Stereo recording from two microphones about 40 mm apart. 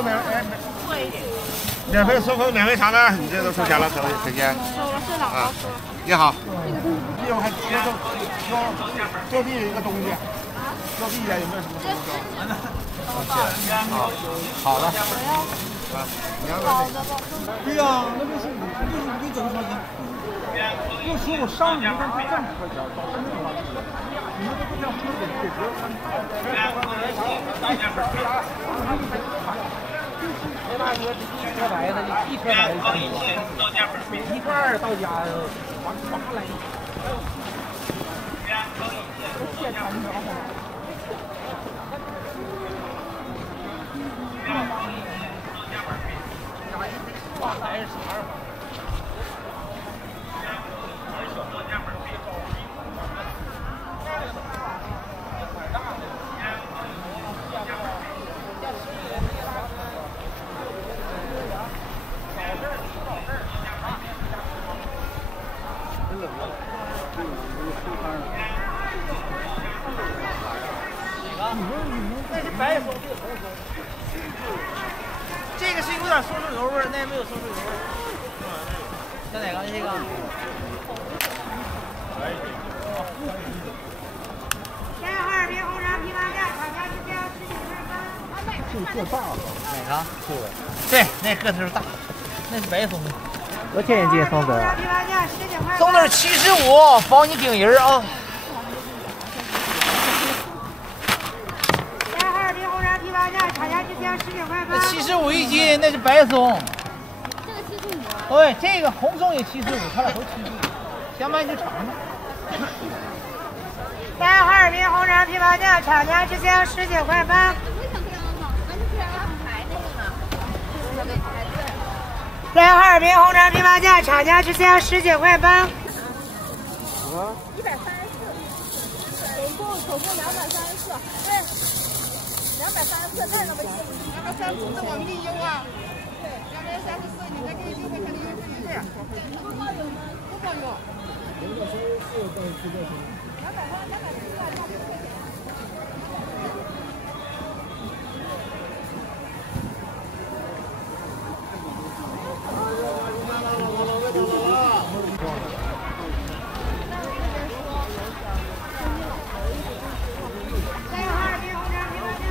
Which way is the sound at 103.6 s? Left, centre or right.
Left.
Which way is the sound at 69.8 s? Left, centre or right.
Centre.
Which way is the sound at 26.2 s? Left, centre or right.
Centre.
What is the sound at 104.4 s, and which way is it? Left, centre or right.
Speech, left.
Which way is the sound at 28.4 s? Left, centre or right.
Centre.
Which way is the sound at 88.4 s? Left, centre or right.
Centre.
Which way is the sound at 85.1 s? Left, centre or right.
Centre.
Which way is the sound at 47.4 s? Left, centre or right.
Right.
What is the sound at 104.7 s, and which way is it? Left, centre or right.
Speech, centre.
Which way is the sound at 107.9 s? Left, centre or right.
Centre.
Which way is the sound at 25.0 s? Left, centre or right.
Centre.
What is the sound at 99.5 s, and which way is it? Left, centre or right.
Ratchet, centre.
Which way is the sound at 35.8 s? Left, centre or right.
Centre.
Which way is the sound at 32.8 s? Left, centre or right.
Left.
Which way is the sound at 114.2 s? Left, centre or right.
Left.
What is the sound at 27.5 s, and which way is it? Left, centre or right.
Speech, left.